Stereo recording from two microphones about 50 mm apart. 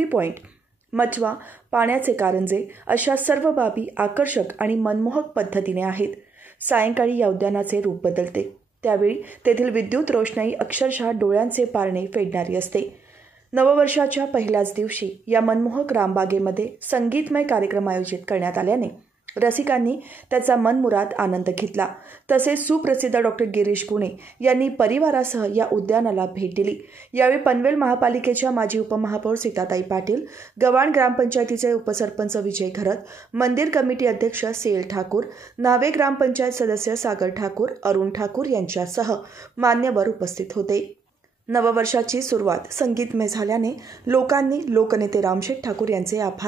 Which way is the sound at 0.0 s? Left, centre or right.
Right.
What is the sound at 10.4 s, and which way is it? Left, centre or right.
A woman's voice, right.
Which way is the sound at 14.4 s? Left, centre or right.
Right.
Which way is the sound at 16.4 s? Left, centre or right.
Right.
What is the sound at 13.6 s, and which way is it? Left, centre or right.
A woman's voice, right.